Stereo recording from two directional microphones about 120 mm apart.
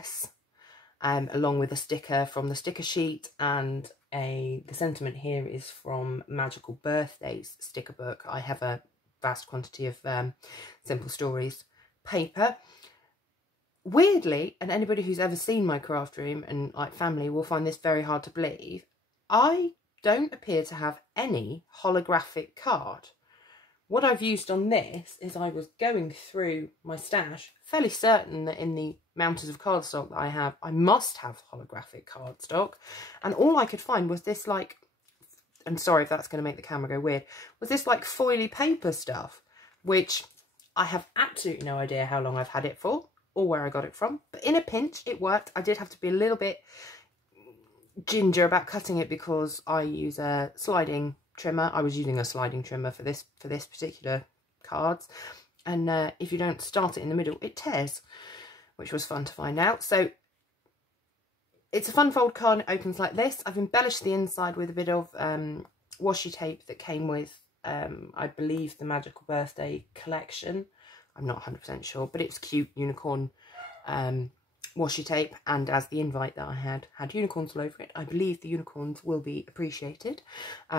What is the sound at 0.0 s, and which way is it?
Speech, 35° left (ahead or behind).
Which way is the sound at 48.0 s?
30° left (ahead or behind).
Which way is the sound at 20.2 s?
35° left (ahead or behind).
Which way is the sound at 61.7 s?
30° left (ahead or behind).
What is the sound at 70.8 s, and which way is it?
Speech, 35° left (ahead or behind).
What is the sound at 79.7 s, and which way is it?
Speech, 35° left (ahead or behind).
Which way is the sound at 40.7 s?
35° left (ahead or behind).